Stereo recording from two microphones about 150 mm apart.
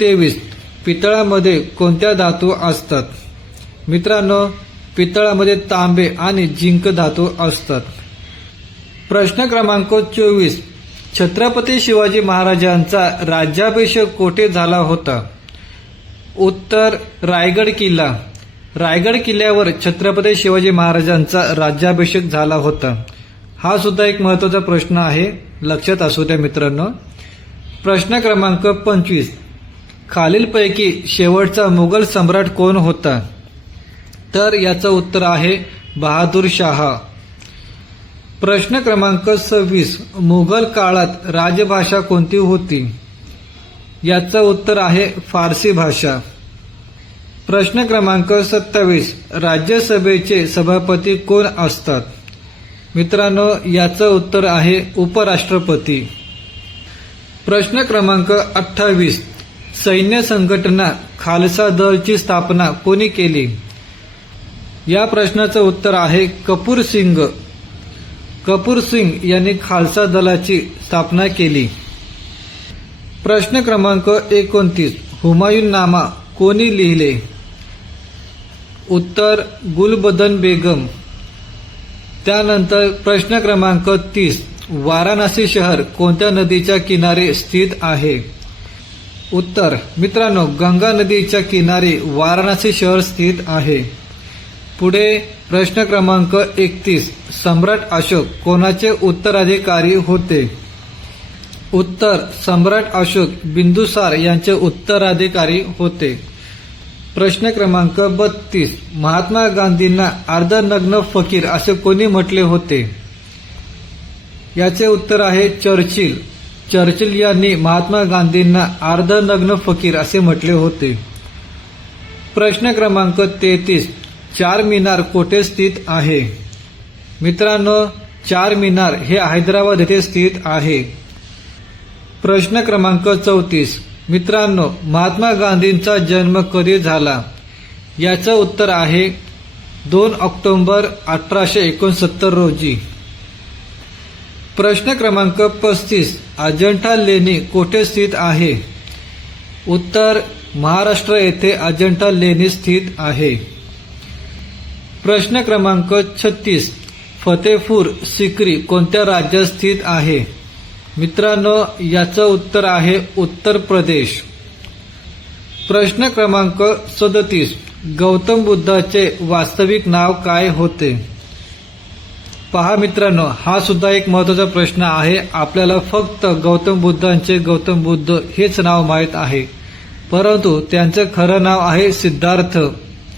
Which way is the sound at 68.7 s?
5° left (ahead or behind).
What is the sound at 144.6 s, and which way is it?
A man's voice, 5° left (ahead or behind).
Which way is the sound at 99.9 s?
20° left (ahead or behind).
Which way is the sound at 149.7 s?
5° left (ahead or behind).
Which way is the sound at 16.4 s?
5° left (ahead or behind).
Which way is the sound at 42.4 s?
20° left (ahead or behind).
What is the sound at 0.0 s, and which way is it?
A man's voice, 5° left (ahead or behind).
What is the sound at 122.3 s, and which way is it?
A man's voice, 10° left (ahead or behind).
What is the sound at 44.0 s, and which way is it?
A man's voice, 10° left (ahead or behind).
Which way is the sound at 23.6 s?
5° left (ahead or behind).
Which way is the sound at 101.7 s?
5° left (ahead or behind).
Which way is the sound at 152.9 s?
20° left (ahead or behind).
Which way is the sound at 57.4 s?
10° left (ahead or behind).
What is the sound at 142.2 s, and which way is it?
A man's voice, 20° left (ahead or behind).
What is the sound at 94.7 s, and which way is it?
A man's voice, 5° left (ahead or behind).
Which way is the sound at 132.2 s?
15° left (ahead or behind).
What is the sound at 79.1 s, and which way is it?
A man's voice, centre (ahead or behind).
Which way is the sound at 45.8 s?
20° left (ahead or behind).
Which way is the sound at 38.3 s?
10° left (ahead or behind).